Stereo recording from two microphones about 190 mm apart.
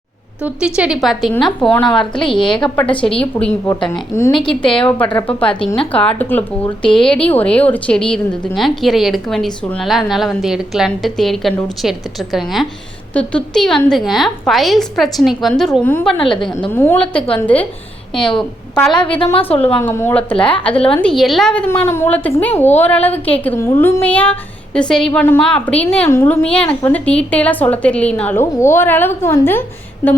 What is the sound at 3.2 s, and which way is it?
A woman's voice, 5° left (ahead or behind).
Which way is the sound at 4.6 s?
25° left (ahead or behind).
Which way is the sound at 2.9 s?
25° left (ahead or behind).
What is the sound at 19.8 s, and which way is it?
A woman's voice, 10° left (ahead or behind).